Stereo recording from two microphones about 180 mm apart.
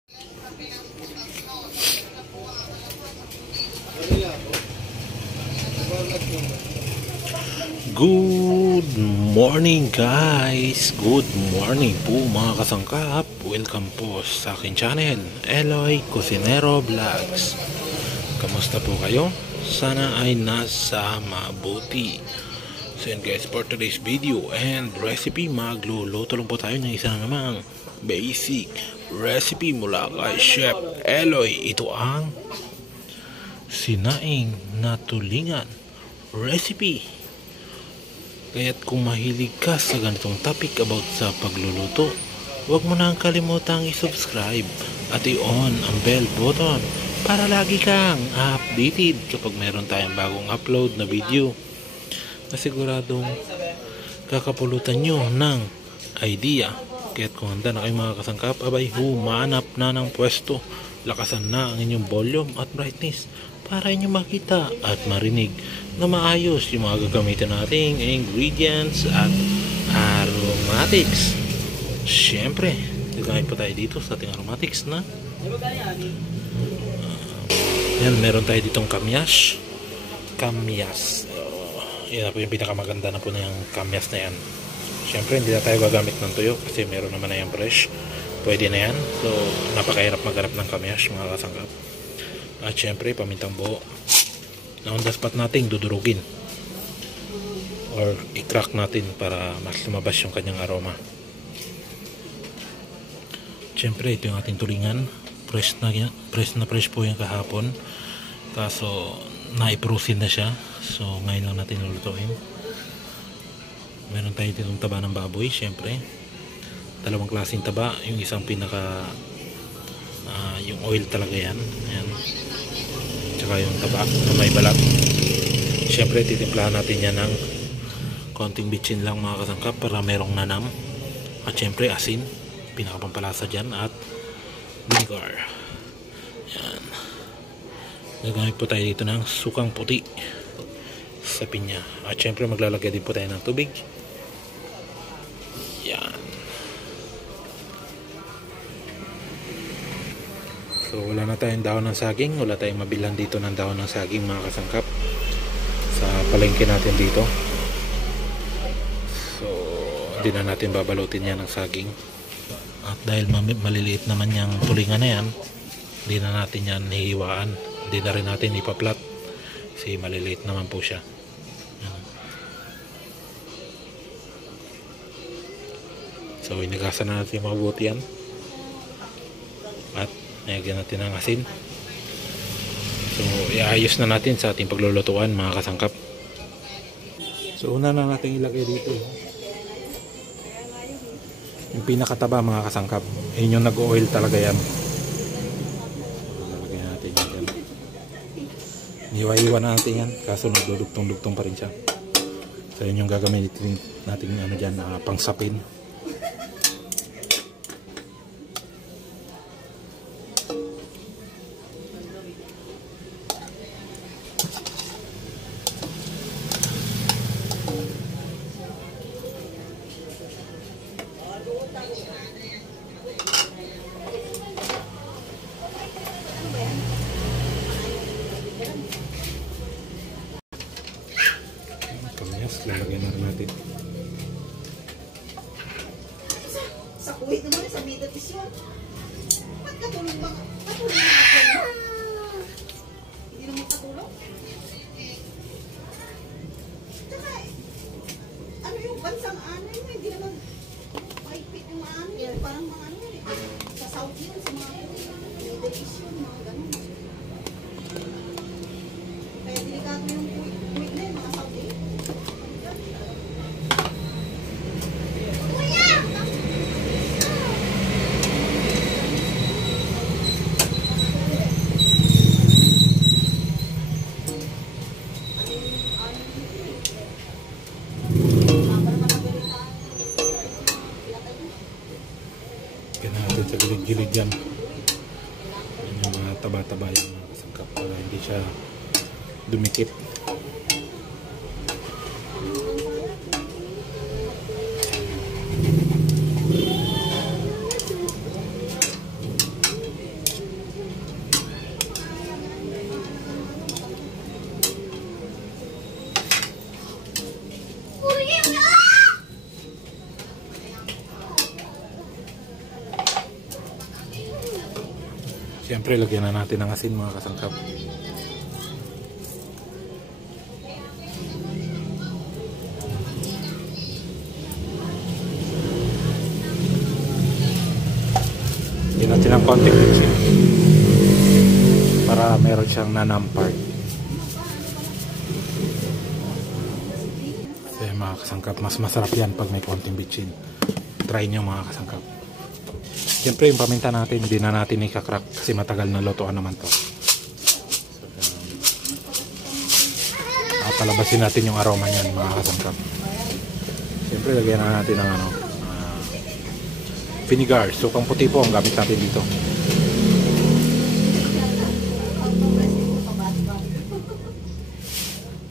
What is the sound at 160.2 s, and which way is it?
A man's voice, centre (ahead or behind).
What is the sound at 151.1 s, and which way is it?
Speech, 5° right (ahead or behind).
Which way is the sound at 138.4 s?
Centre (ahead or behind).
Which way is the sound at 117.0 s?
Centre (ahead or behind).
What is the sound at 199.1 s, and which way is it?
Speech, 30° right (ahead or behind).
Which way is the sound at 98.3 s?
Centre (ahead or behind).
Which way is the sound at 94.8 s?
Centre (ahead or behind).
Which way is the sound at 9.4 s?
10° left (ahead or behind).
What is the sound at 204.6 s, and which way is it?
Speech, 30° right (ahead or behind).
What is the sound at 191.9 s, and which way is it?
Speech, 25° right (ahead or behind).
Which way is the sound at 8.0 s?
5° left (ahead or behind).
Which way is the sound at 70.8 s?
Centre (ahead or behind).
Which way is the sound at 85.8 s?
Centre (ahead or behind).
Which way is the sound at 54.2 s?
Centre (ahead or behind).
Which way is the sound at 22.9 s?
Centre (ahead or behind).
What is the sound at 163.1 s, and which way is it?
A man's voice, centre (ahead or behind).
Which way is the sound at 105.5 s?
Centre (ahead or behind).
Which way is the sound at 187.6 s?
35° right (ahead or behind).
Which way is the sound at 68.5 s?
Centre (ahead or behind).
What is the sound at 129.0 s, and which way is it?
Speech, 10° left (ahead or behind).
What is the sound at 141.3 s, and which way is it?
Speech, 10° right (ahead or behind).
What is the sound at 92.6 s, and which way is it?
Speech, 5° right (ahead or behind).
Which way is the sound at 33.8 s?
5° left (ahead or behind).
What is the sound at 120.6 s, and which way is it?
Speech, centre (ahead or behind).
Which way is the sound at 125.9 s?
Centre (ahead or behind).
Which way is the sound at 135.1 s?
10° left (ahead or behind).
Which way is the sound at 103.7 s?
Centre (ahead or behind).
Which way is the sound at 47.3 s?
10° left (ahead or behind).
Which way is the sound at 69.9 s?
Centre (ahead or behind).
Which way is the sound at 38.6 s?
Centre (ahead or behind).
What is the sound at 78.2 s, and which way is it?
Speech, 5° left (ahead or behind).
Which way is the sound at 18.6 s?
5° left (ahead or behind).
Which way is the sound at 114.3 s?
5° left (ahead or behind).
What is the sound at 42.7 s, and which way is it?
A man's voice, 5° left (ahead or behind).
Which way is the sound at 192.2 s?
5° right (ahead or behind).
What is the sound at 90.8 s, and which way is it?
Speech, 10° right (ahead or behind).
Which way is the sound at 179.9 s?
Centre (ahead or behind).